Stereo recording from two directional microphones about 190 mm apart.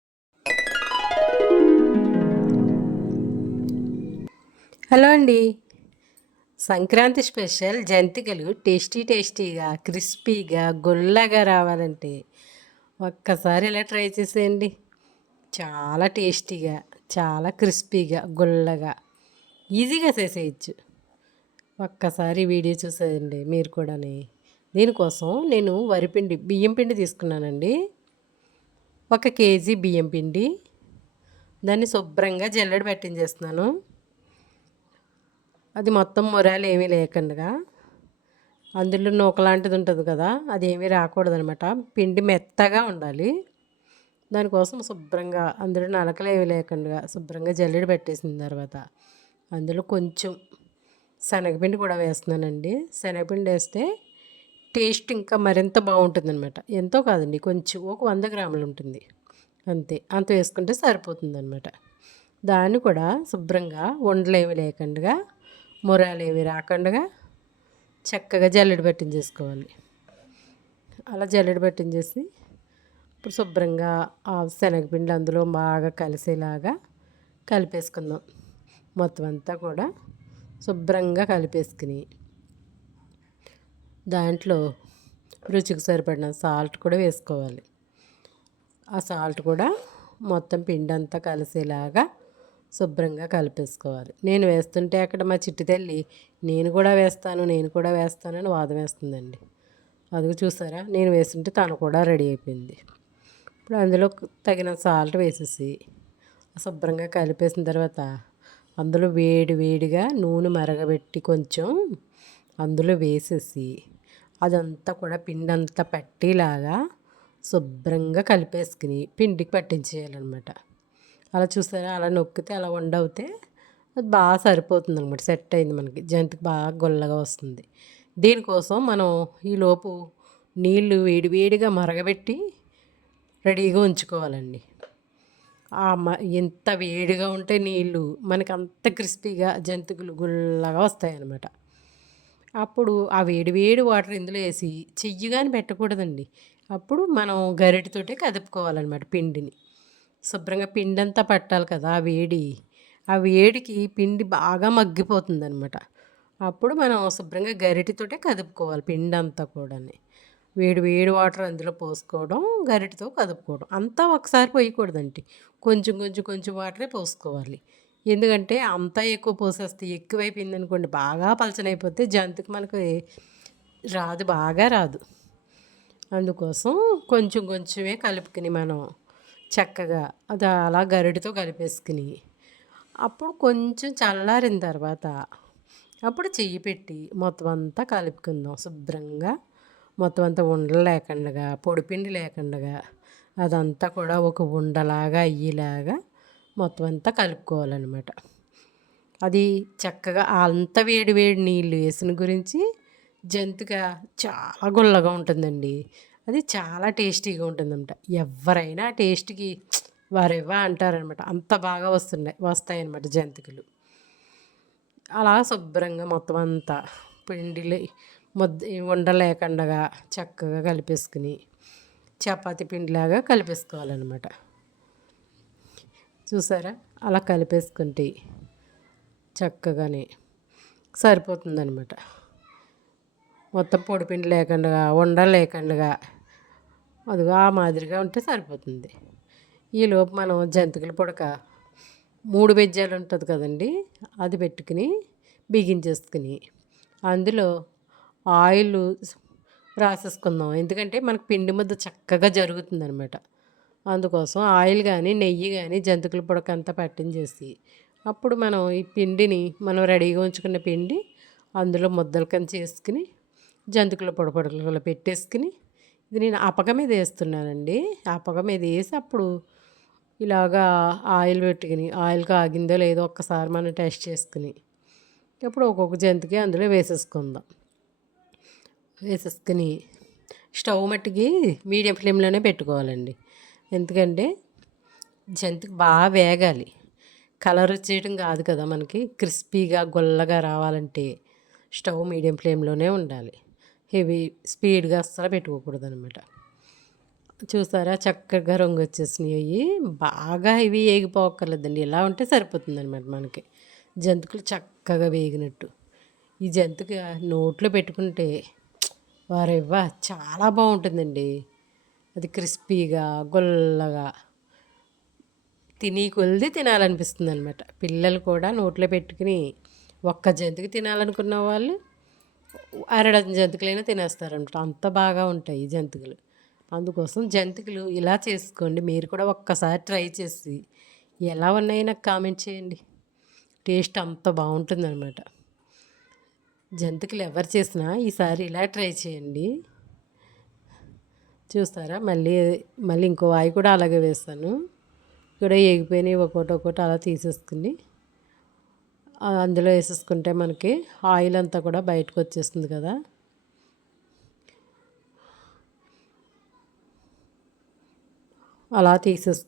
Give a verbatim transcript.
Hello అండి, Sankranti special జంతికలు tasty టేస్టీగా క్రిస్పీగా గుల్లగా రావాలంటే ఒక్కసారి ఇలా ట్రై చేసేయండి. చాలా టేస్టీగా, చాలా క్రిస్పీగా, గుల్లగా ఈజీగా చేసేయచ్చు. ఒక్కసారి వీడియో చూసేయండి మీరు కూడా. దీనికోసం నేను వరిపిండి బియ్యం పిండి తీసుకున్నానండి. ఒక కేజీ బియ్యం పిండి, దాన్ని శుభ్రంగా జల్లెడ పెట్టించేస్తున్నాను. అది మొత్తం మొరాలు ఏమీ లేకుండా, అందులో నూకలాంటిది ఉంటుంది కదా, అది ఏమీ రాకూడదు అనమాట. పిండి మెత్తగా ఉండాలి. దానికోసం శుభ్రంగా అందులో నలకలు ఏమీ లేకుండా శుభ్రంగా జల్లెడ పెట్టేసిన తర్వాత అందులో కొంచెం శనగపిండి కూడా వేస్తున్నానండి. శనగపిండి వేస్తే టేస్ట్ ఇంకా మరింత బాగుంటుంది అనమాట. ఎంతో కాదండి, కొంచెం ఒక వంద గ్రాములు ఉంటుంది అంతే. అంత వేసుకుంటే సరిపోతుంది అనమాట. దాన్ని కూడా శుభ్రంగా ఉండలు ఏమీ లేకుండా, మురాలు ఏమి రాకుండా చక్కగా జల్లెడ పెట్టించేసుకోవాలి. అలా జల్లెడ పెట్టించేసి ఇప్పుడు శుభ్రంగా ఆ శనగపిండి అందులో బాగా కలిసేలాగా కలిపేసుకుందాం. మొత్తం అంతా కూడా శుభ్రంగా కలిపేసుకుని దాంట్లో రుచికి సరిపడిన సాల్ట్ కూడా వేసుకోవాలి. ఆ సాల్ట్ కూడా మొత్తం పిండి అంతా కలిసేలాగా శుభ్రంగా కలిపేసుకోవాలి. నేను వేస్తుంటే అక్కడ మా చిట్టి తల్లి నేను కూడా వేస్తాను నేను కూడా వేస్తానని వాదం వేస్తుందండి. అది చూసారా, నేను వేస్తుంటే తను కూడా రెడీ అయిపోయింది. ఇప్పుడు అందులో తగిన సాల్ట్ వేసేసి శుభ్రంగా కలిపేసిన తర్వాత అందులో వేడి వేడిగా నూనె మరగబెట్టి కొంచెం అందులో వేసేసి అదంతా కూడా పిండి అంతా పట్టేలాగా శుభ్రంగా కలిపేసుకుని పిండికి పట్టించేయాలన్నమాట. అలా చూసారా, అలా నొక్కితే అలా వండవుతే అది బాగా సరిపోతుంది అనమాట. సెట్ అయింది మనకి, జంతికి బాగా గొల్లగా వస్తుంది. దీనికోసం మనం ఈలోపు నీళ్ళు వేడివేడిగా మరగబెట్టి రెడీగా ఉంచుకోవాలండి. ఆ మ ఎంత వేడిగా ఉంటే నీళ్ళు మనకి అంత క్రిస్పీగా జంతికలు గుల్లగా వస్తాయన్నమాట. అప్పుడు ఆ వేడి వేడి వాటర్ ఇందులో వేసి చెయ్యి కానీ పెట్టకూడదండి. అప్పుడు మనం గరిటెతోటే కదుపుకోవాలన్నమాట పిండిని. శుభ్రంగా పిండి అంతా పట్టాలి కదా ఆ వేడి. ఆ వేడికి పిండి బాగా మగ్గిపోతుంది అనమాట. అప్పుడు మనం శుభ్రంగా గరిటెతోటే కదుపుకోవాలి పిండి అంతా కూడా. వేడి వేడి వాటర్ అందులో పోసుకోవడం, గరిటెతో కదుపుకోవడం. అంతా ఒకసారి పోయకూడదండి, కొంచెం కొంచెం కొంచెం వాటరే పోసుకోవాలి. ఎందుకంటే అంతా ఎక్కువ పోసేస్తే ఎక్కువైపోయింది అనుకోండి, బాగా పలచనైపోతే జంతికి మనకి రాదు, బాగా రాదు. అందుకోసం కొంచెం కొంచెమే కలుపుకుని మనం చక్కగా అది అలా గరిటెతో కలిపేసుకుని అప్పుడు కొంచెం చల్లారిన తర్వాత అప్పుడు చెయ్యి పెట్టి మొత్తం అంతా కలుపుకుందాం. శుభ్రంగా మొత్తం అంతా ఉండలు లేకుండా, పొడిపిండి లేకుండా అదంతా కూడా ఒక ఉండలాగా అయ్యేలాగా మొత్తం అంతా కలుపుకోవాలన్నమాట. అది చక్కగా అంత వేడి వేడి నీళ్ళు వేసిన గురించి జంతిక చాలా గుల్లగా ఉంటుందండి. అది చాలా టేస్టీగా ఉంటుందన్నమాట. ఎవరైనా టేస్ట్కి వారెవ్వా అంటారనమాట. అంత బాగా వస్తున్నాయి వస్తాయన్నమాట జంతికలు. అలా శుభ్రంగా మొత్తం అంతా పిండిలో ముద్ద ఉండలేకుండా చక్కగా కలిపేసుకుని చపాతీ పిండిలాగా కలిపేసుకోవాలన్నమాట. చూసారా, అలా కలిపేసుకుంటే చక్కగానే సరిపోతుందన్నమాట. మొత్తం పొడి పిండి లేకుండా ఉండలు లేకుండా అదిగా ఆ మాదిరిగా ఉంటే సరిపోతుంది. ఈలోపు మనం జంతికల పొడక మూడు బెజ్జాలు ఉంటుంది కదండి, అది పెట్టుకుని బిగించేసుకుని అందులో ఆయిల్ రాసేసుకుందాం. ఎందుకంటే మనకు పిండి ముద్ద చక్కగా జరుగుతుంది అనమాట. అందుకోసం ఆయిల్ కానీ నెయ్యి కానీ జంతికల పొడక అంతా పట్టించేసి అప్పుడు మనం ఈ పిండిని మనం రెడీగా ఉంచుకున్న పిండి అందులో ముద్దల కింద చేసుకుని జంతికల పొడి పొడకలు పెట్టేసుకుని ఇది నేను అపక మీద వేస్తున్నానండి. అపక మీద వేసి అప్పుడు ఇలాగా ఆయిల్ పెట్టుకుని ఆయిల్ కాగిందో లేదో ఒక్కసారి మనం టెస్ట్ చేసుకుని అప్పుడు ఒక్కొక్క జంతికి అందులో వేసేసుకుందాం. వేసేసుకుని స్టవ్ మట్టికి మీడియం ఫ్లేమ్లోనే పెట్టుకోవాలండి. ఎందుకంటే జంతిక బాగా వేగాలి, కలర్ వచ్చేయడం కాదు కదా, మనకి క్రిస్పీగా గొల్లగా రావాలంటే స్టవ్ మీడియం ఫ్లేమ్లోనే ఉండాలి. హెవీ స్పీడ్గా అస్సలు పెట్టుకోకూడదు అనమాట. చూసారా, చక్కగా రంగు వచ్చేసినాయి. బాగా హెవీ వేగిపోకర్లేదండి, ఇలా ఉంటే సరిపోతుంది అనమాట మనకి జంతికలు చక్కగా వేగినట్టు. ఈ జంతిక నోట్లో పెట్టుకుంటే వారెవ్వా చాలా బాగుంటుందండి. అది క్రిస్పీగా గొల్లగా తిని కొలిది తినాలనిపిస్తుంది అనమాట. పిల్లలు కూడా నోట్లో పెట్టుకుని ఒక్క జంతిక తినాలనుకున్న వాళ్ళు అరడజన్ జంతికలైనా తినేస్తారనమాట. అంత బాగా ఉంటాయి ఈ జంతికలు. అందుకోసం జంతికలు ఇలా చేసుకోండి. మీరు కూడా ఒక్కసారి ట్రై చేసి ఎలా ఉన్నాయో నాకు కామెంట్ చేయండి. టేస్ట్ అంత బాగుంటుందన్నమాట. జంతికలు ఎవరు చేసినా ఈసారి ఇలా ట్రై చేయండి. చూస్తారా, మళ్ళీ మళ్ళీ ఇంకో వాయి కూడా అలాగే వేస్తాను. ఇక్కడ ఎగిపోయినాయి ఒక్కొక్కటి ఒక్కొక్కటి అలా తీసేసుకుని అందులో వేసేసుకుంటే మనకి ఆయిల్ అంతా కూడా బయటకు వచ్చేస్తుంది కదా. అలా తీసేసుకుని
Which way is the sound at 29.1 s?
45° right (ahead or behind).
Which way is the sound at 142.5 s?
45° right (ahead or behind).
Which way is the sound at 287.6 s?
40° right (ahead or behind).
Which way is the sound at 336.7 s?
40° right (ahead or behind).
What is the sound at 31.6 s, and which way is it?
Speech, 40° right (ahead or behind).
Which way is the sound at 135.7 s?
45° right (ahead or behind).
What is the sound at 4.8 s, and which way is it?
A woman's voice, 50° right (ahead or behind).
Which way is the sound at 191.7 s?
50° right (ahead or behind).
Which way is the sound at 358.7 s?
45° right (ahead or behind).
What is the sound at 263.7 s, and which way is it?
Speech, 40° right (ahead or behind).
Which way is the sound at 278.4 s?
40° right (ahead or behind).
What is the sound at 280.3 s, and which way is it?
Speech, 45° right (ahead or behind).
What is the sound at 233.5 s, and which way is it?
Speech, 45° right (ahead or behind).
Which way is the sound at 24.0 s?
40° right (ahead or behind).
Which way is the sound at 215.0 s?
50° right (ahead or behind).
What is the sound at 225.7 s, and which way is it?
A woman's voice, 45° right (ahead or behind).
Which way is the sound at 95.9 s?
45° right (ahead or behind).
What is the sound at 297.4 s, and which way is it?
A woman's voice, 40° right (ahead or behind).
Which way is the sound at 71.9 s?
45° right (ahead or behind).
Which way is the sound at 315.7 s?
40° right (ahead or behind).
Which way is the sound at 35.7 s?
45° right (ahead or behind).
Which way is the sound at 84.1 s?
45° right (ahead or behind).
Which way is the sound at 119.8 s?
45° right (ahead or behind).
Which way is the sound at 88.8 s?
45° right (ahead or behind).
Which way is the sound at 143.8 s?
45° right (ahead or behind).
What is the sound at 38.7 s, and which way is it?
Speech, 45° right (ahead or behind).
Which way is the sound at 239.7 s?
45° right (ahead or behind).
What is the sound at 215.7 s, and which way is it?
Speech, 45° right (ahead or behind).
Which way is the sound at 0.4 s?
Centre (ahead or behind).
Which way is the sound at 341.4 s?
40° right (ahead or behind).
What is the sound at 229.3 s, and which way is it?
A woman's voice, 45° right (ahead or behind).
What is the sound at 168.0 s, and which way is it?
Speech, 45° right (ahead or behind).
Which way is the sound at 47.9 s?
45° right (ahead or behind).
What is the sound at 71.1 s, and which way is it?
A woman's voice, 45° right (ahead or behind).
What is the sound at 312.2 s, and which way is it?
A woman's voice, 40° right (ahead or behind).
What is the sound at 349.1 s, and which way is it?
A woman's voice, 40° right (ahead or behind).